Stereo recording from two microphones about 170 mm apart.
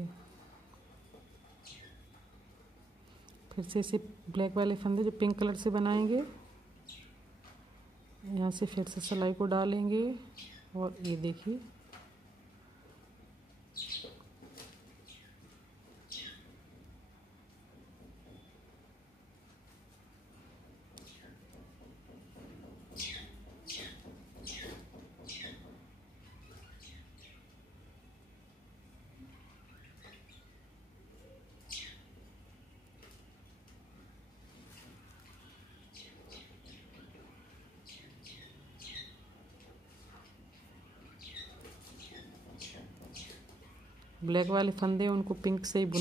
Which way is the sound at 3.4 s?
30° right (ahead or behind).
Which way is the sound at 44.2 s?
25° right (ahead or behind).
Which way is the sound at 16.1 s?
60° left (ahead or behind).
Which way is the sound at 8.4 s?
25° right (ahead or behind).